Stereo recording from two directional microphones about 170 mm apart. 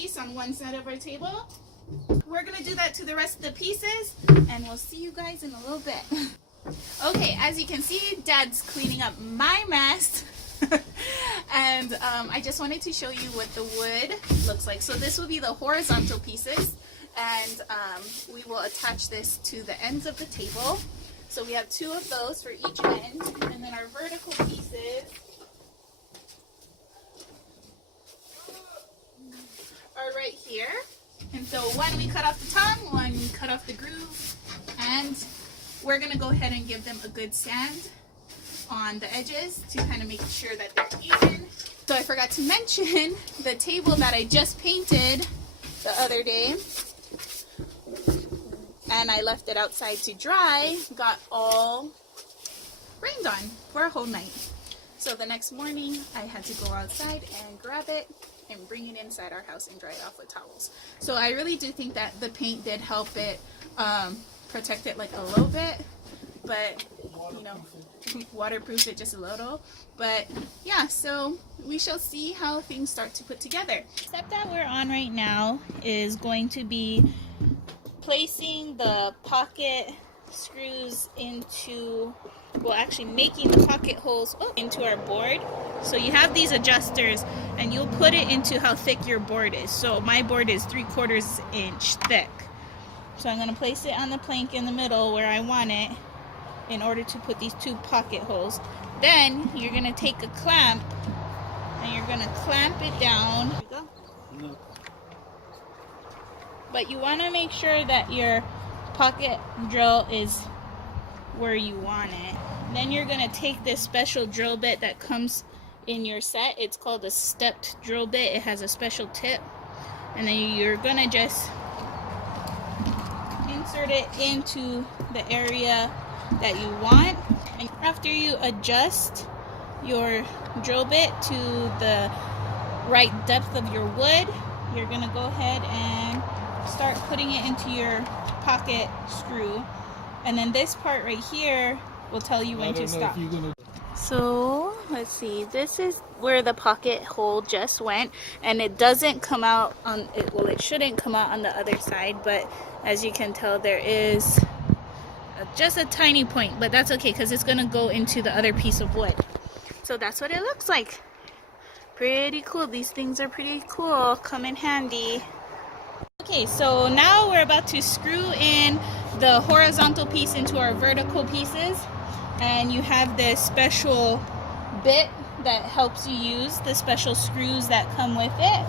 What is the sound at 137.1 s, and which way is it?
Speech, 30° left (ahead or behind).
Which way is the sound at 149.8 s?
20° left (ahead or behind).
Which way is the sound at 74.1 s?
40° left (ahead or behind).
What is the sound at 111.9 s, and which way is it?
A woman's voice, 45° left (ahead or behind).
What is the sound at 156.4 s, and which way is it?
Speech, 70° left (ahead or behind).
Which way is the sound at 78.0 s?
30° left (ahead or behind).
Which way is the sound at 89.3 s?
50° left (ahead or behind).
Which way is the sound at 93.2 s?
35° left (ahead or behind).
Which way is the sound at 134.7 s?
35° left (ahead or behind).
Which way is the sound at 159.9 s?
5° left (ahead or behind).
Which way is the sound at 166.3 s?
25° left (ahead or behind).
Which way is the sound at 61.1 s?
15° left (ahead or behind).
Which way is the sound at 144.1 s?
Centre (ahead or behind).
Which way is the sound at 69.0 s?
20° left (ahead or behind).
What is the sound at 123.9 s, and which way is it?
Speech, 35° left (ahead or behind).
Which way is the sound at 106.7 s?
45° left (ahead or behind).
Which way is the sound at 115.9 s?
40° left (ahead or behind).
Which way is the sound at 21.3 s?
15° left (ahead or behind).